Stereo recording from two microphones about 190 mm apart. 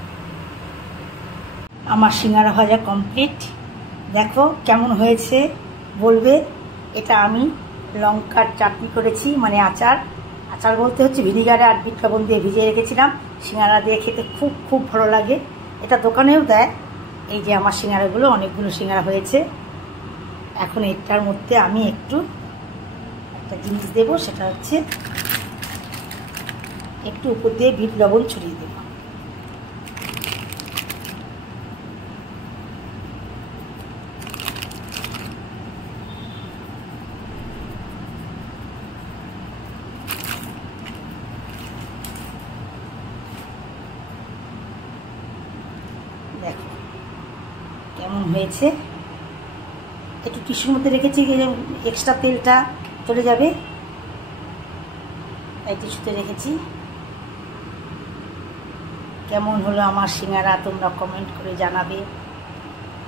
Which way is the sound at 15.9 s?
20° right (ahead or behind).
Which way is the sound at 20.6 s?
40° right (ahead or behind).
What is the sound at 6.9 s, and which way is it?
A woman's voice, 25° right (ahead or behind).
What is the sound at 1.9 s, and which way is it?
A woman's voice, 30° right (ahead or behind).